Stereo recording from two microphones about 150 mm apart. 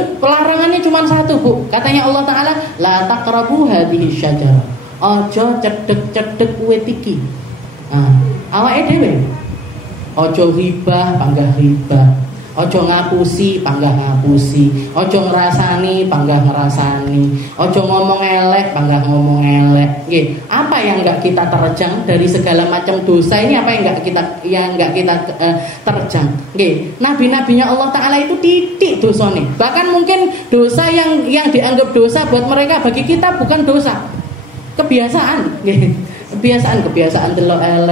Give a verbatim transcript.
Pelarangannya cuma satu, Bu. Katanya Allah Ta'ala, la taqrabu hadhihi syajarah. Ojo cedek-cedek wit iki. Nah, awake dhewe ojo ribah, panggah ribah. Ojo ngapusi, panggah ngapusi. Ojo ngerasani, panggah ngerasani. Ojo ngomong elek, panggah ngomong elek. Nggih, apa yang enggak kita terjang dari segala macam dosa ini, apa yang enggak kita yang enggak kita uh, terjang? Nggih, nabi-nabinya Allah Ta'ala itu titik dosane. Bahkan mungkin dosa yang yang dianggap dosa buat mereka, bagi kita bukan dosa. Kebiasaan, nggih. Kebiasaan, kebiasaan delok elek.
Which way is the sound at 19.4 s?
60° right (ahead or behind).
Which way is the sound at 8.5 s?
60° right (ahead or behind).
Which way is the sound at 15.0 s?
60° right (ahead or behind).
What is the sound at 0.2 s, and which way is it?
A woman's voice, 55° right (ahead or behind).